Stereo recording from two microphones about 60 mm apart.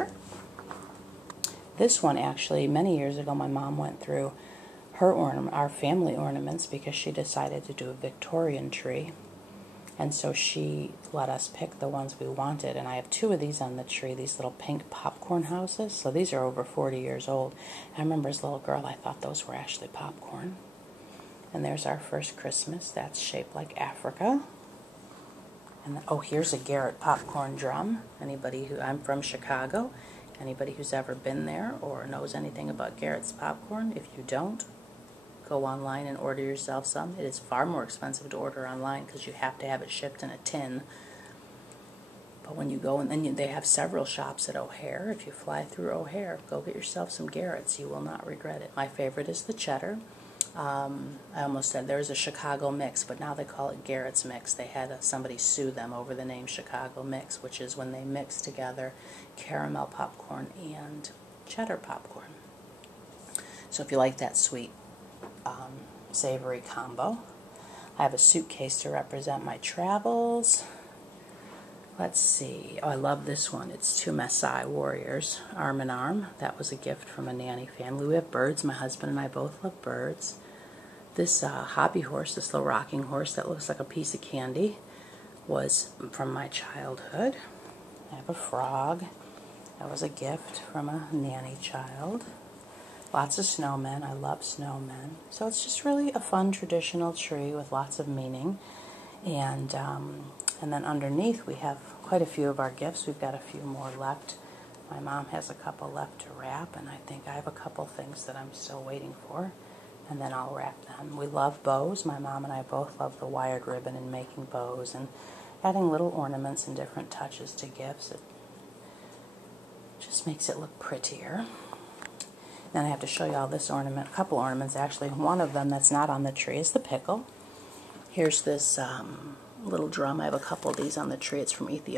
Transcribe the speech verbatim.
This one, actually, many years ago, my mom went through her ornament, our family ornaments, because she decided to do a Victorian tree. And so she let us pick the ones we wanted. And I have two of these on the tree, these little pink popcorn houses. So these are over forty years old. I remember as a little girl, I thought those were actually popcorn. And there's our first Christmas. That's shaped like Africa. And the, oh, here's a Garrett popcorn drum. Anybody who, I'm from Chicago. Anybody who's ever been there or knows anything about Garrett's popcorn, if you don't, go online and order yourself some. It is far more expensive to order online because you have to have it shipped in a tin. But when you go, and then you, they have several shops at O'Hare. If you fly through O'Hare, go get yourself some Garrett's. You will not regret it. My favorite is the cheddar. Um, I almost said there's a Chicago mix, but now they call it Garrett's Mix. They had a, somebody sue them over the name Chicago Mix, which is when they mix together caramel popcorn and cheddar popcorn. So if you like that sweet, um, savory combo. I have a suitcase to represent my travels. Let's see. Oh, I love this one. It's two Maasai warriors, arm in arm. That was a gift from a nanny family. We have birds. My husband and I both love birds. This uh, hobby horse, this little rocking horse that looks like a piece of candy, was from my childhood. I have a frog. That was a gift from a nanny child. Lots of snowmen. I love snowmen. So it's just really a fun traditional tree with lots of meaning. And um, and then underneath we have quite a few of our gifts. We've got a few more left. My mom has a couple left to wrap, and I think I have a couple things that I'm still waiting for, and then I'll wrap them. We love bows. My mom and I both love the wired ribbon and making bows and adding little ornaments and different touches to gifts. It just makes it look prettier. Then I have to show you all this ornament, a couple ornaments actually. One of them that's not on the tree is the pickle. Here's this um, little drum. I have a couple of these on the tree. It's from Ethiopia.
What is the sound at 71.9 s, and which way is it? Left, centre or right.
Speech, centre.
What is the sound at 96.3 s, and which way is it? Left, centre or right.
Speech, centre.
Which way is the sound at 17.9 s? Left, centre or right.
Centre.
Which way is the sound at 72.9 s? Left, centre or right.
Centre.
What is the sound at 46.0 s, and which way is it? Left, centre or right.
Speech, left.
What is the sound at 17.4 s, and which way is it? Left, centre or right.
Speech, right.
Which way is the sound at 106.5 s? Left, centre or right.
Centre.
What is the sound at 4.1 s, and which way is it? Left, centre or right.
Speech, centre.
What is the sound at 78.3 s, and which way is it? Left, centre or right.
Speech, centre.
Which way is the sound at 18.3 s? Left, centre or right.
Centre.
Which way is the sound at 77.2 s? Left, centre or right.
Centre.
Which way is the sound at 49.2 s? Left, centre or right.
Centre.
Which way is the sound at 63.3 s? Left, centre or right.
Centre.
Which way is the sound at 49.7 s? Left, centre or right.
Centre.